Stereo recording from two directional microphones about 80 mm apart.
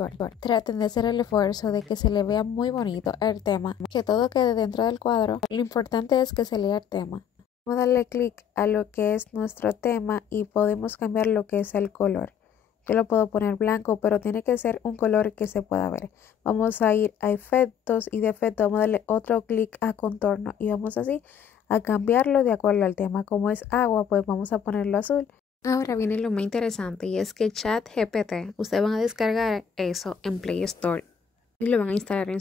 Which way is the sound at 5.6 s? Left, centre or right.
Left.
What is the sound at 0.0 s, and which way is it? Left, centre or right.
Speech, left.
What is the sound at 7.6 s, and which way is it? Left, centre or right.
Speech, left.